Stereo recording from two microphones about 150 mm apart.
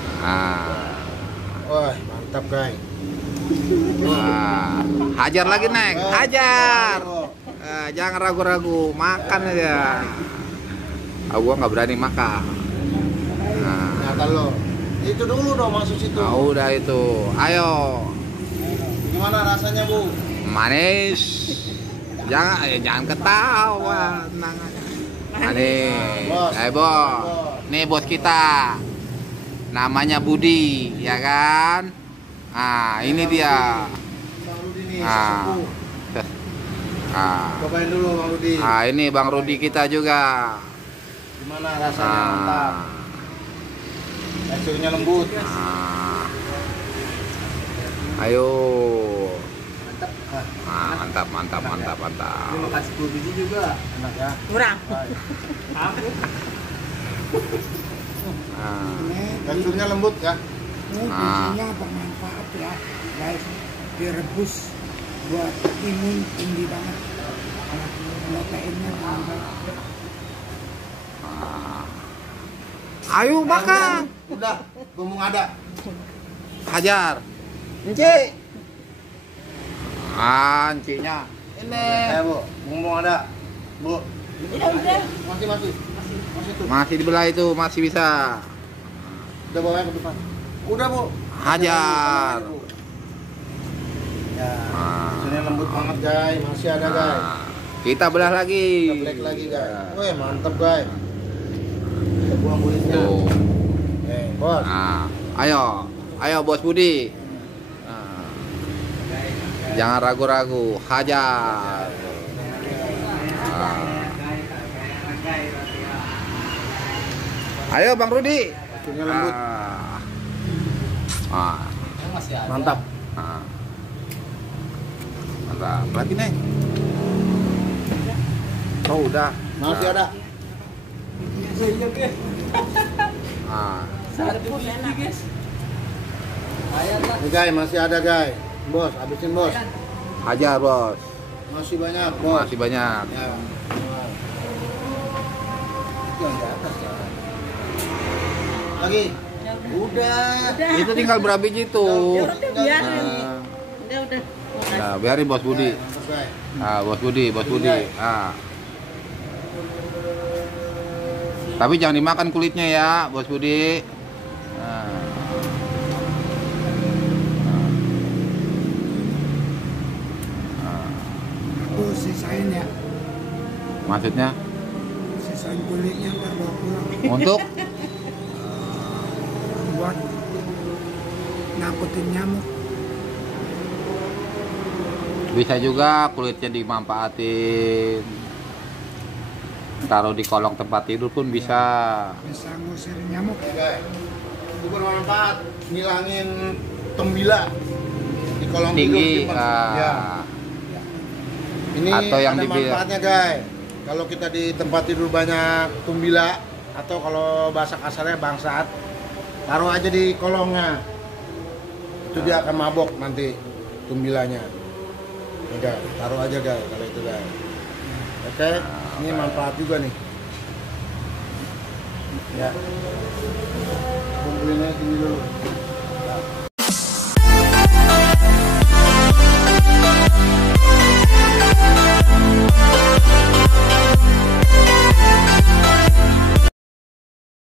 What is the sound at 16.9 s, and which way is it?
Speech, 5° right (ahead or behind).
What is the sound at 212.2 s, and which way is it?
A man's voice, 15° left (ahead or behind).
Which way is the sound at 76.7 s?
Centre (ahead or behind).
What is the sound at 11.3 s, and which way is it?
Speech, 5° right (ahead or behind).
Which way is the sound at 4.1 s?
Centre (ahead or behind).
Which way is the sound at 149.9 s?
60° left (ahead or behind).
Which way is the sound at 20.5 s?
10° right (ahead or behind).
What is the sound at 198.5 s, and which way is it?
A man's voice, 5° right (ahead or behind).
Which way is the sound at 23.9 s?
15° right (ahead or behind).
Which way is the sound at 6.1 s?
10° right (ahead or behind).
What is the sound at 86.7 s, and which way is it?
Speech, 20° right (ahead or behind).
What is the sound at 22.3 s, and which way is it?
Speech, 15° right (ahead or behind).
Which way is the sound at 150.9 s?
10° left (ahead or behind).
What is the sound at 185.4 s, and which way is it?
A man's voice, 10° right (ahead or behind).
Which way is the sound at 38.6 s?
5° right (ahead or behind).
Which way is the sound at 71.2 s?
Centre (ahead or behind).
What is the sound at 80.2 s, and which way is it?
Speech, 5° left (ahead or behind).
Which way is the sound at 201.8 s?
5° left (ahead or behind).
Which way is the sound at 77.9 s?
20° left (ahead or behind).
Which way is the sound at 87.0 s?
5° right (ahead or behind).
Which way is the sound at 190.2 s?
10° right (ahead or behind).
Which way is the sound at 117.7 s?
20° right (ahead or behind).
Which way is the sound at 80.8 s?
15° left (ahead or behind).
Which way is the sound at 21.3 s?
10° right (ahead or behind).